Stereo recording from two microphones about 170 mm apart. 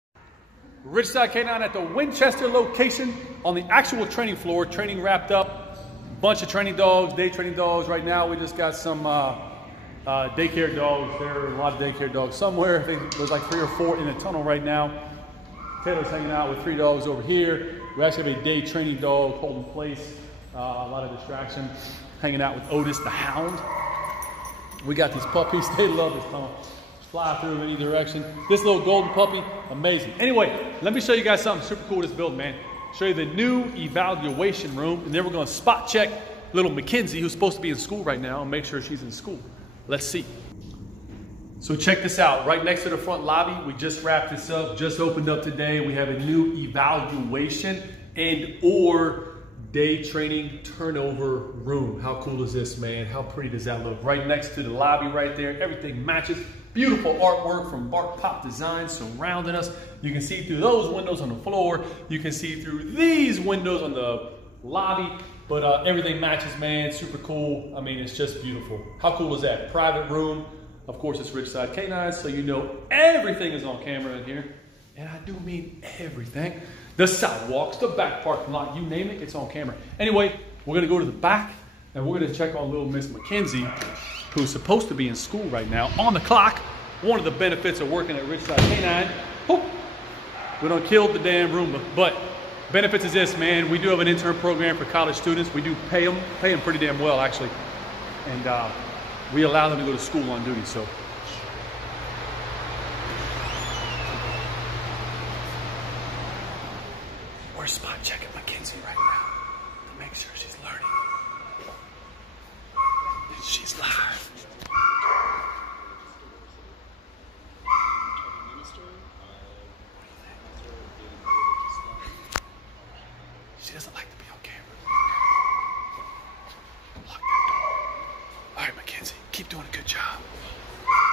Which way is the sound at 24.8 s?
20° right (ahead or behind).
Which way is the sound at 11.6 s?
20° right (ahead or behind).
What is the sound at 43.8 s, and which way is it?
A man's voice, 15° right (ahead or behind).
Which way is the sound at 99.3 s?
Centre (ahead or behind).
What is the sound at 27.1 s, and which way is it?
A man's voice, 30° right (ahead or behind).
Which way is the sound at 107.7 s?
10° right (ahead or behind).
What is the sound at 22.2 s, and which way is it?
A man's voice, 15° right (ahead or behind).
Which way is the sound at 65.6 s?
30° right (ahead or behind).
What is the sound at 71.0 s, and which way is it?
A man's voice, 10° right (ahead or behind).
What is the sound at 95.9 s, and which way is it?
A man's voice, 15° left (ahead or behind).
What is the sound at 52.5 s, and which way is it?
A man's voice, 25° right (ahead or behind).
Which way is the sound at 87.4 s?
Centre (ahead or behind).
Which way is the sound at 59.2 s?
5° right (ahead or behind).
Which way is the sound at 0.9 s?
10° right (ahead or behind).